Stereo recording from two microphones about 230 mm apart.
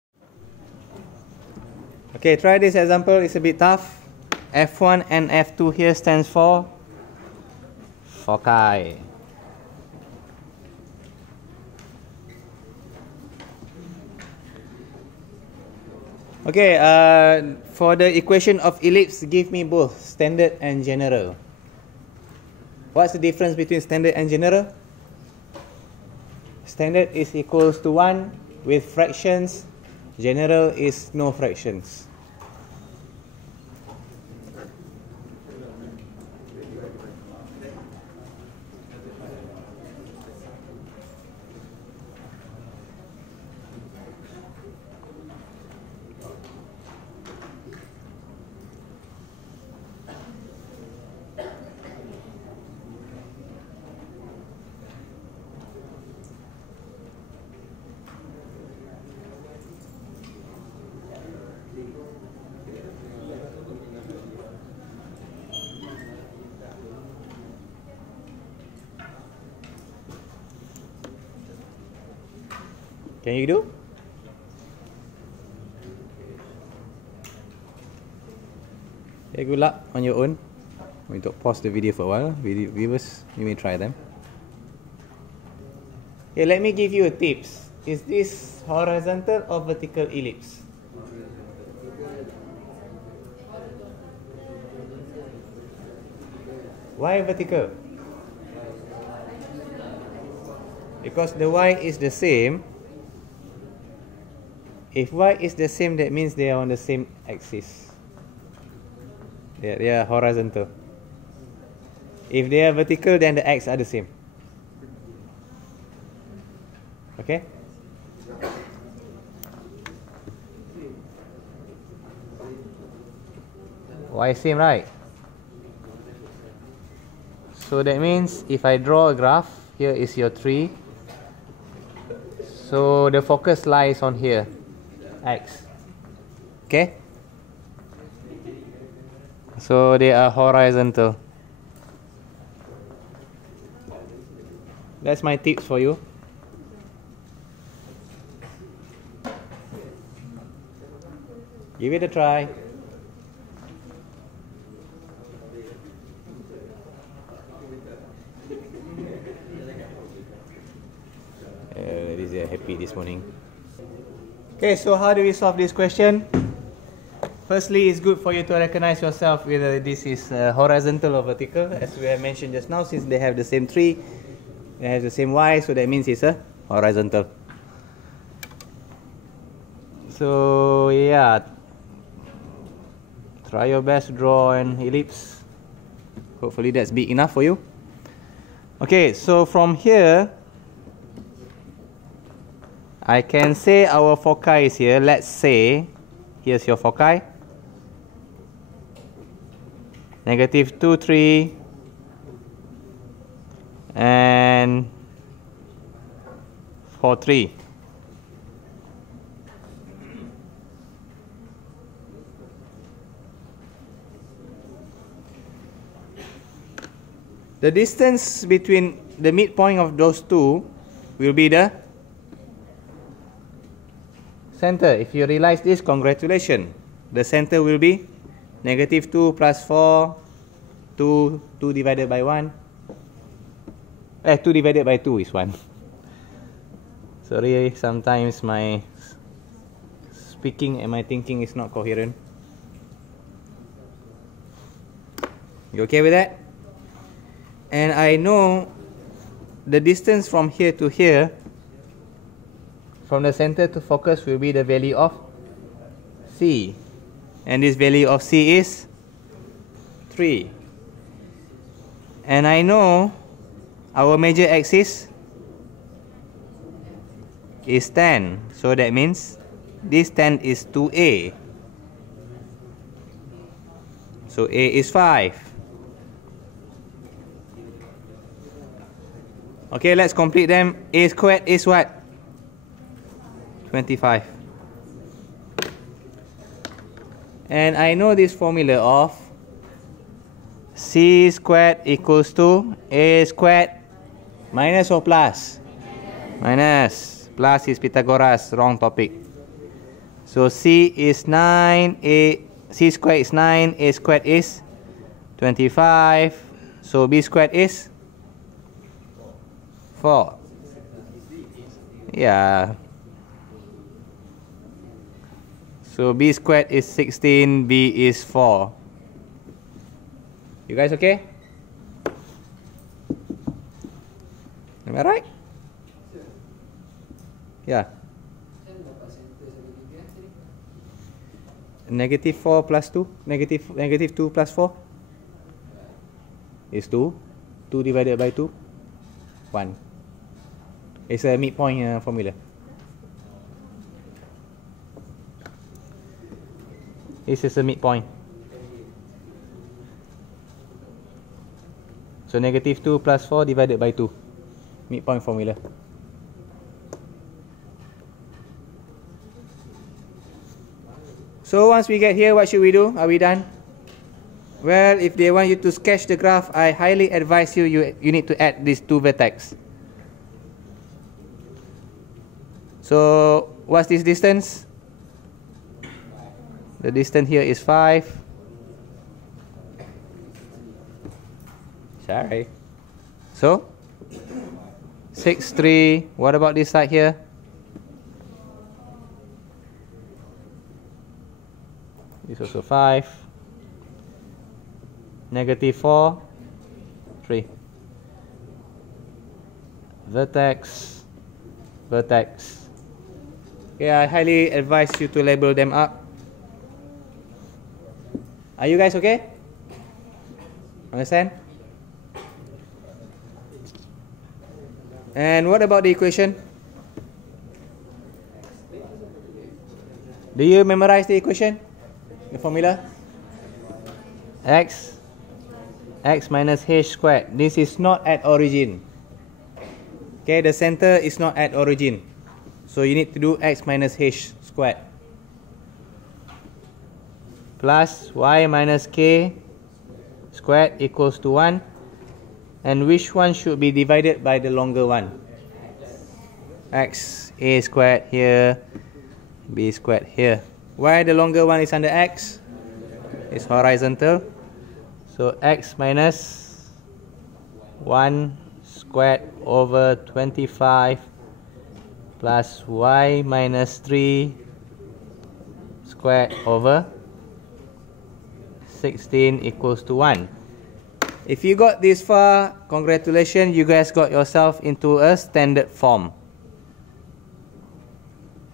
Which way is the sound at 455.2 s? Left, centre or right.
Left.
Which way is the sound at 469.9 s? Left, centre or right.
Left.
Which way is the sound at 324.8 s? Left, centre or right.
Left.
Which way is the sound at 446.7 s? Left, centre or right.
Left.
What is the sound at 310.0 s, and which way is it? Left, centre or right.
Speech, left.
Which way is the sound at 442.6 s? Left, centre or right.
Left.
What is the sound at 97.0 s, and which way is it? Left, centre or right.
Speech, left.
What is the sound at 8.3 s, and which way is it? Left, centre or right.
Speech, left.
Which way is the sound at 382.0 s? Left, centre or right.
Left.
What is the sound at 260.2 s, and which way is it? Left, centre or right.
Speech, left.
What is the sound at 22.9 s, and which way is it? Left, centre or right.
Speech, left.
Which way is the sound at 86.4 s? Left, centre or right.
Left.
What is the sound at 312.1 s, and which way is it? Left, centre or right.
Speech, left.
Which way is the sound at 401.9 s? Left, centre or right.
Left.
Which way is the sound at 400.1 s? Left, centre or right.
Left.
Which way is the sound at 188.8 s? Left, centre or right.
Left.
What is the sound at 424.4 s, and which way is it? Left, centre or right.
A man's voice, left.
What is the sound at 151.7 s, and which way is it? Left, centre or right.
Speech, left.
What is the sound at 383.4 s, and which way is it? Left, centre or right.
Speech, left.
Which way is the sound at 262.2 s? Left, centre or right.
Left.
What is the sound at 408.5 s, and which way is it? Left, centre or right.
Speech, left.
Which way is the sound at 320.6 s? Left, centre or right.
Left.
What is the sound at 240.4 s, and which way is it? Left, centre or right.
Speech, left.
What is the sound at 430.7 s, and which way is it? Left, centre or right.
Speech, left.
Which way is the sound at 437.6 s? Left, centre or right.
Left.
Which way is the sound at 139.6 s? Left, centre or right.
Left.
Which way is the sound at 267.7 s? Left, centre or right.
Left.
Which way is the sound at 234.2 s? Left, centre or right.
Left.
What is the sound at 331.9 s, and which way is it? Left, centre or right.
A man's voice, left.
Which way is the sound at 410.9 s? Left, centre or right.
Left.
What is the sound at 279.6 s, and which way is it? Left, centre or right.
Speech, left.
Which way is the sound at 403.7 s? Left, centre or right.
Left.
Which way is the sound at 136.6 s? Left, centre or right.
Left.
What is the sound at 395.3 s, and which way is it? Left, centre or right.
Speech, left.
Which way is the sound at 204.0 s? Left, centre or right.
Left.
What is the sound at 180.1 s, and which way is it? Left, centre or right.
A man's voice, left.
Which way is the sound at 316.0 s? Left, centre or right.
Left.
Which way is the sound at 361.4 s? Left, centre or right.
Left.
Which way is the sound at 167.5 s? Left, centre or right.
Left.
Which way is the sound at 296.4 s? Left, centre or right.
Left.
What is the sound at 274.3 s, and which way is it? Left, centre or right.
Speech, left.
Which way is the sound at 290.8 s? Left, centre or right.
Left.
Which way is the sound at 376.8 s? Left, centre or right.
Left.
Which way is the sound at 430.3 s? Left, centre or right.
Left.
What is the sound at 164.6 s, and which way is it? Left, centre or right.
Speech, left.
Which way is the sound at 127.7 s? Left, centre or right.
Left.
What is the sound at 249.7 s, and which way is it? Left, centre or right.
Speech, left.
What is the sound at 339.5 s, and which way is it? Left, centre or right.
Speech, left.